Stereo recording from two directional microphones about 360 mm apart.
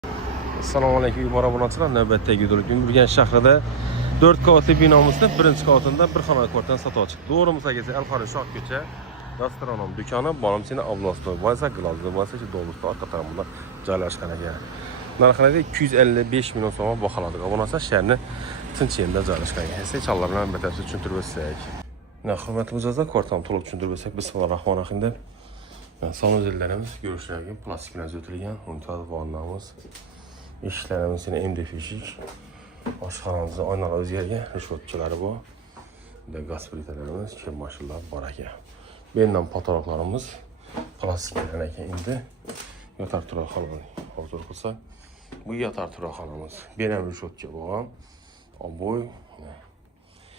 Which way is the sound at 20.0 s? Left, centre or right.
Centre.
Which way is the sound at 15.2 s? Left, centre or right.
Right.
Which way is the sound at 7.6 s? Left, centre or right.
Centre.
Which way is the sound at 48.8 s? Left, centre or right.
Centre.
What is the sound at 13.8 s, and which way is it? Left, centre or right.
Speech, centre.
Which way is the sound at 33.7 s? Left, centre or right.
Centre.